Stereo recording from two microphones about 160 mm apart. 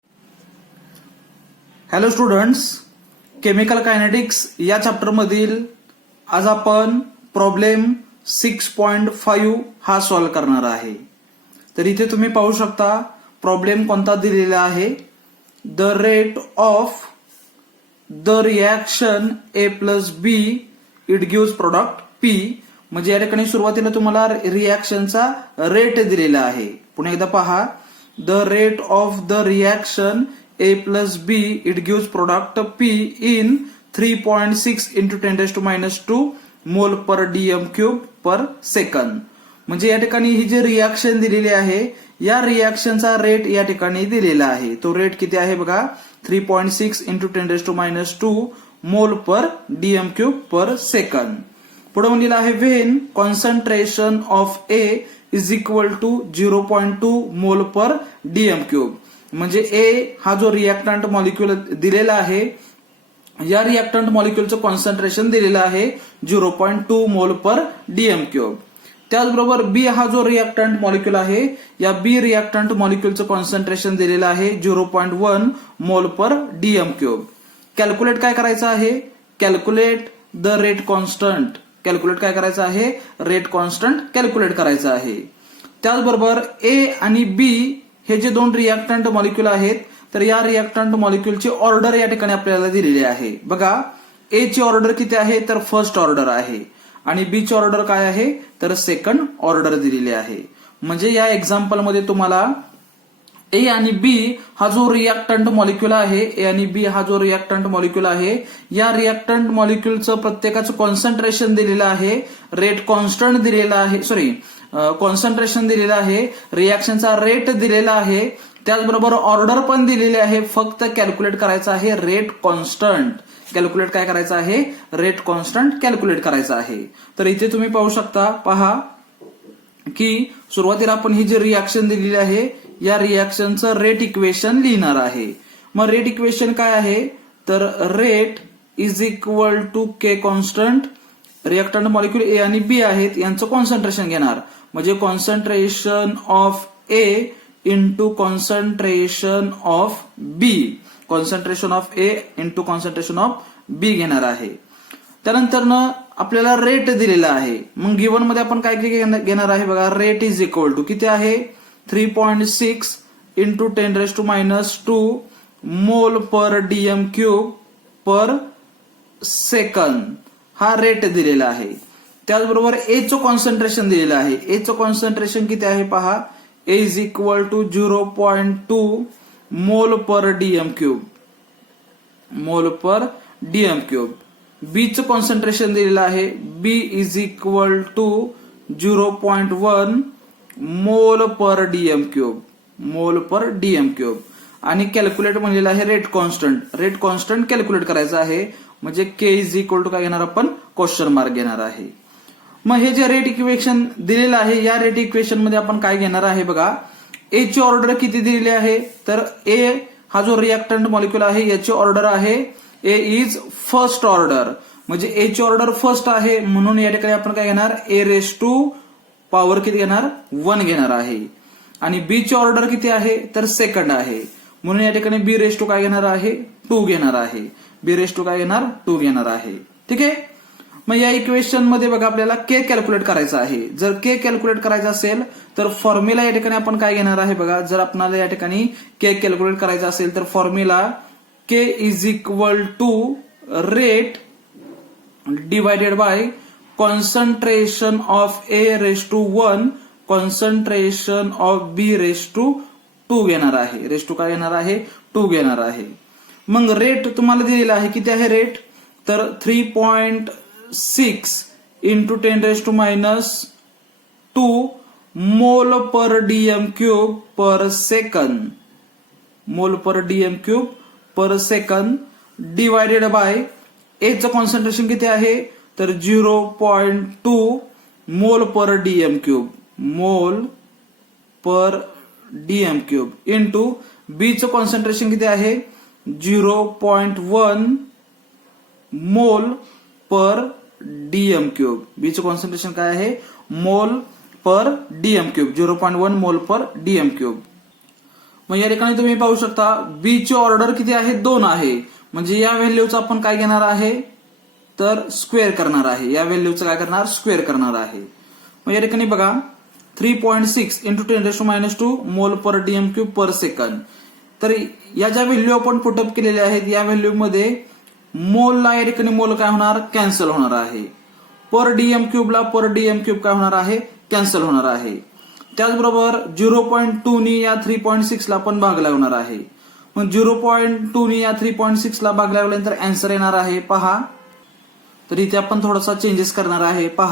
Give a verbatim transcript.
Hello students, chemical kinetics या chapter मधील आज आपण प्रॉब्लेम सिक्स पॉइंट फाईव्ह हा सॉल्व्ह करणार आहे. तर इथे तुम्ही पाहू शकता प्रॉब्लेम कोणता दिलेला आहे. The rate of the reaction A plus B it gives product P. म्हणजे या ठिकाणी सुरुवातीला तुम्हाला रिएक्शनचा रेट दिलेला आहे. पुन्हा एकदा पहा, the rate of the reaction A plus B it gives product P in three point six into ten raise to minus two मोल पर डीएम क्यूब पर सेकंद. म्हणजे या ठिकाणी ही जी रिएक्शन दिलेली आहे या रिएक्शनचा रेट या ठिकाणी दिलेला आहे. तो रेट किती आहे बघा, three point six into ten raise to minus two मोल पर डीएम क्यूब पर सेकंद. पुढे म्हणलेलं आहे when concentration of A is equal to zero point two मोल पर डीएम क्यूब. म्हणजे ए हा जो रिएक्टंट मॉलिक्यूल दिलेला आहे या रिएक्टंट मॉलिक्यूलचं कॉन्सन्ट्रेशन दिलेलं आहे झिरो पॉइंट टू मोल पर डीएम क्यूब. त्याचबरोबर बी हा जो रिएक्टंट मॉलिक्यूल आहे या बी रिएक्टंट मॉलिक्यूलचं कॉन्सन्ट्रेशन दिलेलं आहे झिरो पॉइंट वन मोल पर डीएम क्यूब. कॅल्क्युलेट काय करायचं आहे, calculate the rate constant. Calculate काय करायचं आहे, रेट कॉन्स्टंट कॅल्क्युलेट करायचं आहे. त्याचबरोबर ए आणि बी हे जे दोन रिएक्टंट मॉलिक्यूल आहेत तर या रिएक्टंट मॉलिक्यूलची ऑर्डर या ठिकाणी आपल्याला दिलेली आहे. बघा, ए ची ऑर्डर किती आहे तर फर्स्ट ऑर्डर आहे आणि बी ची ऑर्डर काय आहे तर सेकंड ऑर्डर दिलेली आहे. म्हणजे या एक्झाम्पल मध्ये तुम्हाला ए आणि बी हा जो रिएक्टंट मॉलिक्यूल आहे ए आणि बी हा जो रिएक्टंट मॉलिक्यूल आहे या रिएक्टंट मॉलिक्यूलचं प्रत्येकाचं कॉन्सन्ट्रेशन दिलेलं आहे, रेट कॉन्स्टंट दिलेला आहे, सॉरी कॉन्सन्ट्रेशन दिलेलं आहे, रिएक्शनचा रेट दिलेला आहे, त्याचबरोबर ऑर्डर पण दिलेली आहे. फक्त कॅल्क्युलेट करायचं आहे रेट कॉन्स्टंट. कॅल्क्युलेट काय करायचं आहे, रेट कॉन्स्टंट कॅल्क्युलेट करायचं आहे. तर इथे तुम्ही पाहू शकता, पहा की सुरुवातीला आपण ही जी रिएक्शन दिलेली आहे या रिएक्शनचं रेट इक्वेशन लिहिणार आहे. मग रेट इक्वेशन काय आहे तर rate is equal to K constant. Reactant molecule ए आणि बी आहेत यांचं कॉन्सन्ट्रेशन घेणार. म्हणजे concentration of A into concentration of B. Concentration of A into concentration of बी घेणार आहे. त्यानंतर आपल्याला रेट दिलेला आहे. मग गिवन मध्ये आपण काय घेणार आहे बघा, रेट इज इक्वल टू किती आहे three point six into ten raise to minus two मोल पर डीएम क्यूब पर सेकंद हा रेट दिलेला आहे. त्याचबरोबर एचं कॉन्सन्ट्रेशन दिलेलं आहे. एचं कॉन्सन्ट्रेशन किती आहे पहा, ए is equal to zero point two मोल पर डीएम क्यूब. मोल पर डीएम क्यूब. बी चं कॉन्सन्ट्रेशन दिलेलं आहे. बी is equal to zero point one mole per DM cube. मोल पर डीएम क्यूब. आणि कॅल्क्युलेट म्हणलेलं आहे rate constant. Rate constant calculate करायचं आहे. म्हणजे के इज इक्वल टू काय घेणार आपण, क्वेश्चन मार्क घेणार आहे. मग हे जे रेट इक्वेशन दिलेलं आहे या रेट इक्वेशन मध्ये आपण काय घेणार आहे बघा. ए ची ऑर्डर किती दिलेली आहे, तर ए हा जो रिएक्टंट मॉलिक्युल आहे याची ऑर्डर आहे ए इज फर्स्ट ऑर्डर. म्हणजे ए ची ऑर्डर फर्स्ट आहे म्हणून या ठिकाणी आपण काय घेणार, ए रेस टू पॉवर किती घेणार, वन घेणार आहे. आणि बी ची ऑर्डर किती आहे, तर सेकंड आहे म्हणून या ठिकाणी बी रेस टू काय घेणार आहे, टू घेणार आहे. बी रेस टू काय घेणार, टू घेणार आहे. ठीक आहे. मग या इक्वेशन मध्ये बघा आपल्याला के कॅल्क्युलेट करायचं आहे. जर के कॅल्क्युलेट करायचं असेल तर फॉर्म्युला या ठिकाणी आपण काय घेणार आहे बघा. जर आपल्याला या ठिकाणी के कॅल्क्युलेट करायचं असेल तर formula K is equal to rate divided by concentration of A raise to one concentration of B raise to to घेणार आहे. रेस टू काय घेणार आहे, टू घेणार आहे. मग रेट तुम्हाला दिलेला आहे किती आहे रेट, तर three point six into ten raise to minus two मोल पर डीएम क्यूब पर सेकंड. मोल पर DM cube per second divided by एचं कॉन्सन्ट्रेशन किती आहे, तर झिरो पॉइंट टू मोल पर डीएम क्यूब. मोल पर डीएम क्यूब इंटू बी चं कॉन्सन्ट्रेशन किती आहे, झिरो पॉइंट वन मोल पर डीएम क्यूब. बीचं कॉन्सन्ट्रेशन काय आहे, मोल पर DM cube. Zero point one mole पर डीएम क्यूब. मग या ठिकाणी तुम्ही पाहू शकता बी ची ऑर्डर किती आहे, दोन आहे. म्हणजे या व्हॅल्यूचं आपण काय घेणार आहे, तर स्क्वेअर करणार आहे. या व्हॅल्यूचं काय करणार, स्क्वेअर करणार आहे. मग या ठिकाणी बघा three point six into ten raise to minus two मोल पर डीएम क्यूब पर सेकंड. तर या ज्या व्हॅल्यू आपण पुटअप केलेल्या आहेत या व्हॅल्यू मध्ये मोलला या ठिकाणी मोल काय होणार, कॅन्सल होणार आहे. पर डीएम क्यूबला पर डीएम क्यूब काय होणार आहे, कॅन्सल होणार आहे. त्याचबरोबर झिरो पॉईंट टू नी या थ्री पॉईंट सिक्स ला पण भाग लावणार आहे. मग झिरो पॉईंट टू नी या थ्री पॉईंट सिक्स ला भाग लावल्यानंतर अँसर येणार आहे पहा. तर इथे आपण थोडासा चेंजेस करणार आहे पहा.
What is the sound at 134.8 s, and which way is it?
Speech, 30° right (ahead or behind).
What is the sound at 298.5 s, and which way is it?
Speech, 30° right (ahead or behind).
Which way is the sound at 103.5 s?
30° right (ahead or behind).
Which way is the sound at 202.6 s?
30° right (ahead or behind).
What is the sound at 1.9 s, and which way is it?
Speech, 25° right (ahead or behind).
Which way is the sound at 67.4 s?
30° right (ahead or behind).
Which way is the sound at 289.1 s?
30° right (ahead or behind).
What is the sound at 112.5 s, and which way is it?
A man's voice, 25° right (ahead or behind).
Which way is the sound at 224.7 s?
30° right (ahead or behind).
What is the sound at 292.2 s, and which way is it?
Speech, 30° right (ahead or behind).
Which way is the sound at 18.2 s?
30° right (ahead or behind).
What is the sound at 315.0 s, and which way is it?
A man's voice, 35° right (ahead or behind).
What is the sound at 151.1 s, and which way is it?
Speech, 30° right (ahead or behind).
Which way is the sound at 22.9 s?
30° right (ahead or behind).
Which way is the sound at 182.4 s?
30° right (ahead or behind).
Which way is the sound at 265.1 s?
35° right (ahead or behind).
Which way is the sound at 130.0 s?
35° right (ahead or behind).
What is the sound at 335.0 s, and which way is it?
A man's voice, 30° right (ahead or behind).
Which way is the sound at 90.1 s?
30° right (ahead or behind).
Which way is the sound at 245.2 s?
35° right (ahead or behind).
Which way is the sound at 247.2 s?
35° right (ahead or behind).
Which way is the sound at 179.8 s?
30° right (ahead or behind).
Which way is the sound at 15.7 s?
30° right (ahead or behind).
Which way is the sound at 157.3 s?
30° right (ahead or behind).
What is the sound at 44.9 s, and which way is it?
Speech, 25° right (ahead or behind).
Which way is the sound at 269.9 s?
35° right (ahead or behind).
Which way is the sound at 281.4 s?
35° right (ahead or behind).